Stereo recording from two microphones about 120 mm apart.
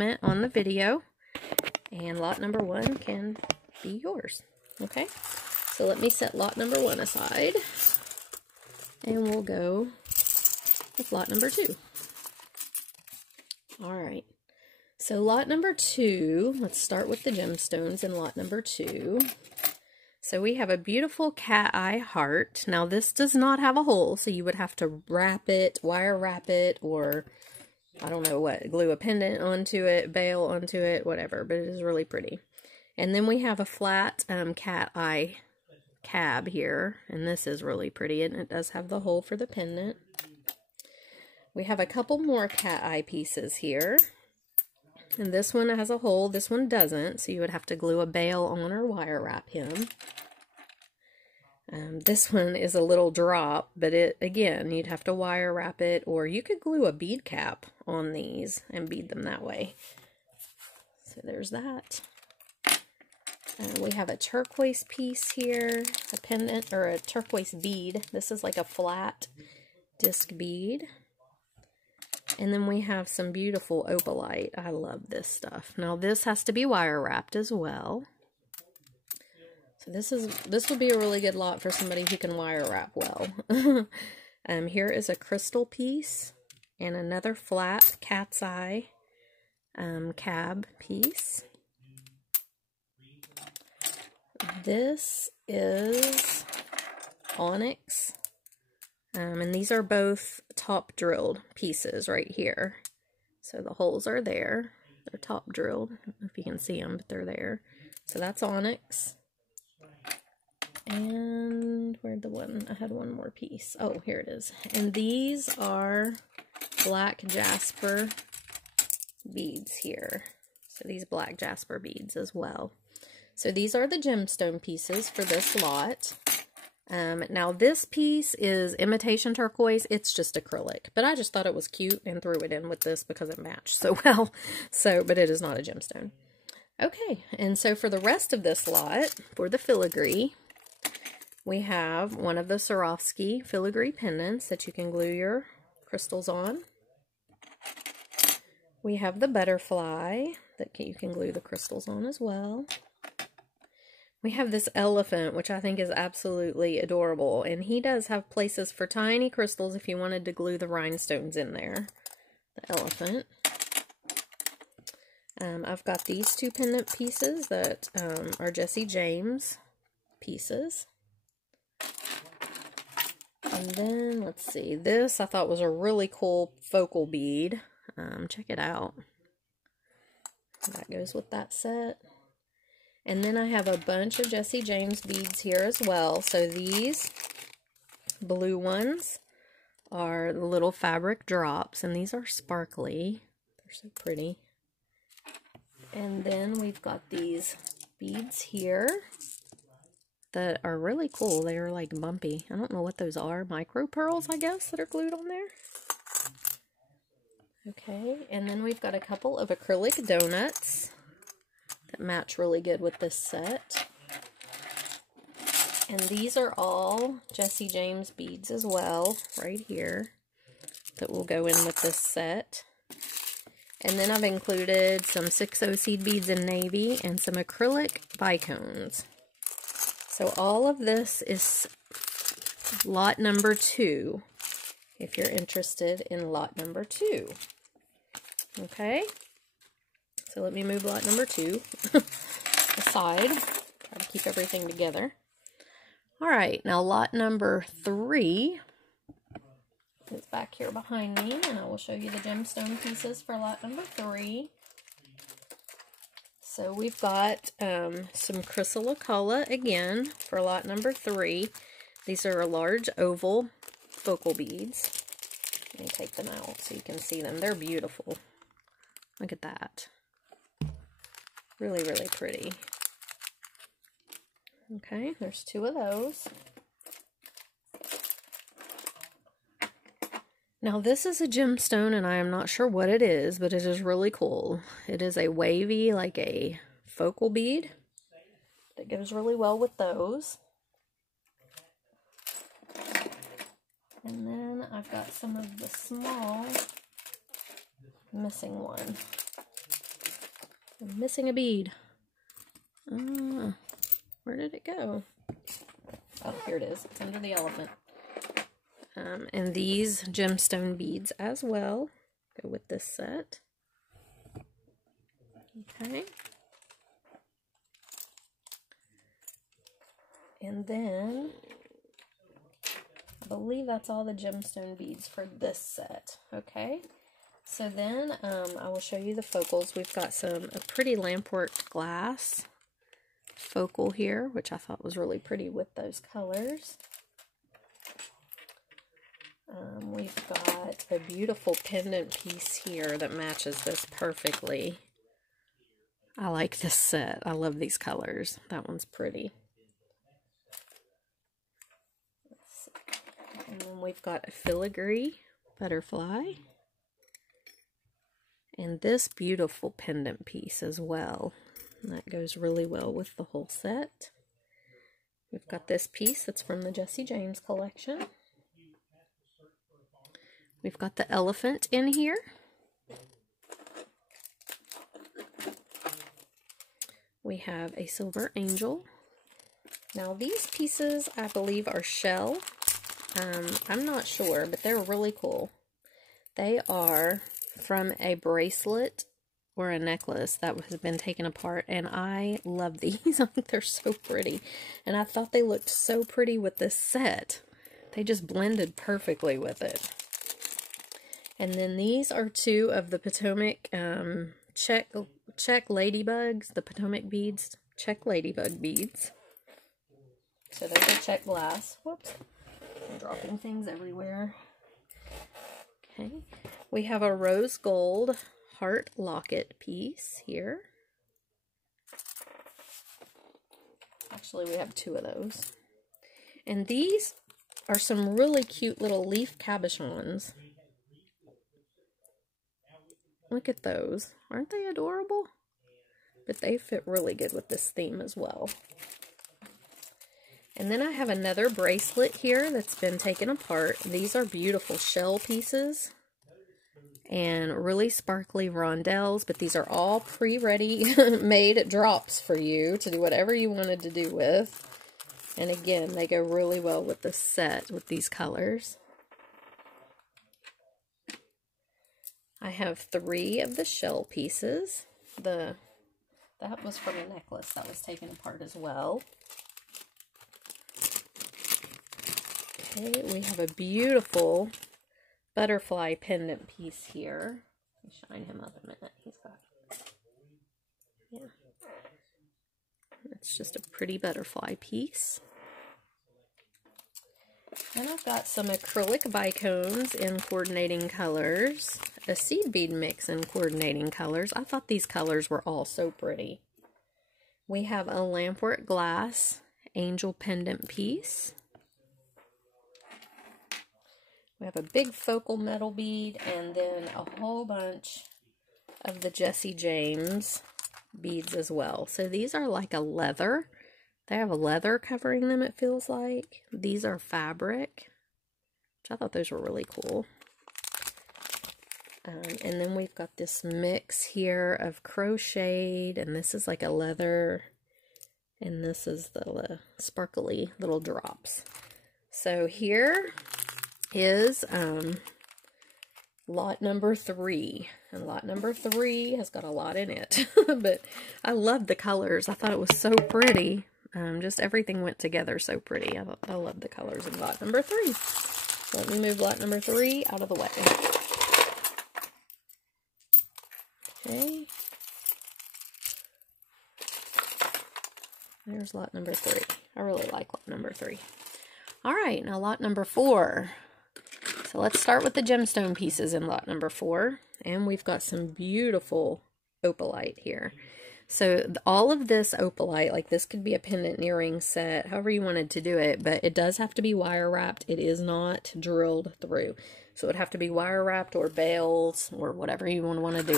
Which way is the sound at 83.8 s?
20° left (ahead or behind).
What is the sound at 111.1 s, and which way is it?
Speech, 55° left (ahead or behind).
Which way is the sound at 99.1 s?
20° left (ahead or behind).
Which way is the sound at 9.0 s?
35° left (ahead or behind).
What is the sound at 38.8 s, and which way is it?
Speech, 35° left (ahead or behind).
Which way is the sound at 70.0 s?
25° left (ahead or behind).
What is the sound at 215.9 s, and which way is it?
Speech, 60° left (ahead or behind).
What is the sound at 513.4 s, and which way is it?
Speech, 15° left (ahead or behind).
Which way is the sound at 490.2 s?
10° left (ahead or behind).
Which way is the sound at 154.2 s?
15° left (ahead or behind).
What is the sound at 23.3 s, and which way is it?
Speech, 15° left (ahead or behind).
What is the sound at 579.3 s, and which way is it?
Speech, 35° left (ahead or behind).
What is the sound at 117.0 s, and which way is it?
Speech, 50° left (ahead or behind).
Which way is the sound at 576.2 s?
45° left (ahead or behind).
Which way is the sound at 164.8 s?
30° left (ahead or behind).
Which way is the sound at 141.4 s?
20° left (ahead or behind).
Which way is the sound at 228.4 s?
30° left (ahead or behind).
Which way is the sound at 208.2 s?
65° left (ahead or behind).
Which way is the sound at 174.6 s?
25° left (ahead or behind).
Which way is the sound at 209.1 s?
50° left (ahead or behind).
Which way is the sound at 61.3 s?
50° left (ahead or behind).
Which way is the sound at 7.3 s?
45° left (ahead or behind).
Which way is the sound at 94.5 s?
45° left (ahead or behind).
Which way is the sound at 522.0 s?
25° left (ahead or behind).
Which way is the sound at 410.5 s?
30° left (ahead or behind).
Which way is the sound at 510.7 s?
15° left (ahead or behind).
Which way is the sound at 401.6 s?
35° left (ahead or behind).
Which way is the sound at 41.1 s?
30° left (ahead or behind).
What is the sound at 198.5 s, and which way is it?
Speech, 40° left (ahead or behind).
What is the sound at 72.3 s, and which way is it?
Speech, 30° left (ahead or behind).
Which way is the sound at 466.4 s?
40° left (ahead or behind).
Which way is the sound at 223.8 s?
25° left (ahead or behind).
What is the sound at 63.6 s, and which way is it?
Speech, 35° left (ahead or behind).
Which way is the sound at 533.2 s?
10° right (ahead or behind).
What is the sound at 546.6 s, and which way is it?
Speech, 15° left (ahead or behind).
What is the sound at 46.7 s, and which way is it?
A woman's voice, 20° left (ahead or behind).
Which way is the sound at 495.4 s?
45° left (ahead or behind).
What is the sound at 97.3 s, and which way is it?
Speech, 35° left (ahead or behind).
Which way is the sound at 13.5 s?
45° left (ahead or behind).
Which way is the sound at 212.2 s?
35° left (ahead or behind).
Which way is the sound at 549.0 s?
50° left (ahead or behind).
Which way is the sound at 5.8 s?
55° left (ahead or behind).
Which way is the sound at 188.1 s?
20° left (ahead or behind).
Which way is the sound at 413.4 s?
50° left (ahead or behind).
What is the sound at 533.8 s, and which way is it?
Speech, 20° left (ahead or behind).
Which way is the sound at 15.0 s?
55° left (ahead or behind).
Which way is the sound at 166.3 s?
25° left (ahead or behind).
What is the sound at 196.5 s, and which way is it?
Speech, 90° left.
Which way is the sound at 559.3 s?
55° left (ahead or behind).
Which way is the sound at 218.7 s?
20° left (ahead or behind).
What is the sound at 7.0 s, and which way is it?
Speech, 60° left (ahead or behind).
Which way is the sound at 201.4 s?
10° left (ahead or behind).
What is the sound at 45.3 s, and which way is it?
Speech, 15° left (ahead or behind).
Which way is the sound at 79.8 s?
35° left (ahead or behind).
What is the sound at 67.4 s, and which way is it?
Speech, 60° left (ahead or behind).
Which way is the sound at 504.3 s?
25° left (ahead or behind).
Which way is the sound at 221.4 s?
30° left (ahead or behind).